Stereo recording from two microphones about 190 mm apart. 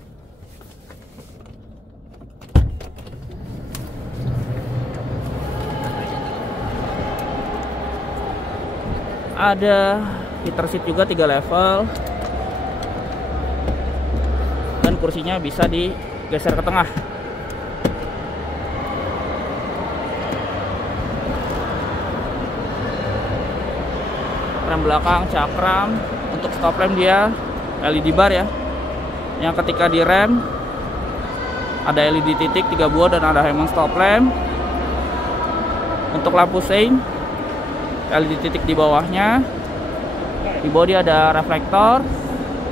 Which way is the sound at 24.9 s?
Centre (ahead or behind).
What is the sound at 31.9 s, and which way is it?
Speech, centre (ahead or behind).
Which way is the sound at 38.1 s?
Centre (ahead or behind).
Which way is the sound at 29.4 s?
Centre (ahead or behind).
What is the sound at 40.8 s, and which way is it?
Speech, 10° right (ahead or behind).